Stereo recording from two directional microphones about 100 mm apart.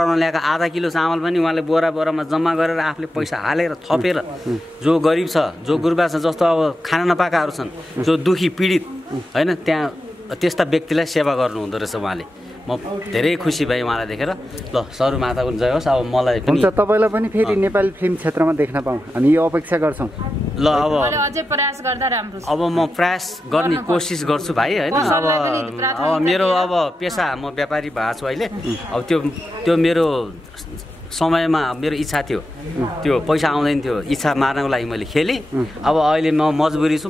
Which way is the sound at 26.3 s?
5° left (ahead or behind).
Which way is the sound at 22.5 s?
Centre (ahead or behind).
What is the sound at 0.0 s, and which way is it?
Speech, centre (ahead or behind).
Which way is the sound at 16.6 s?
20° right (ahead or behind).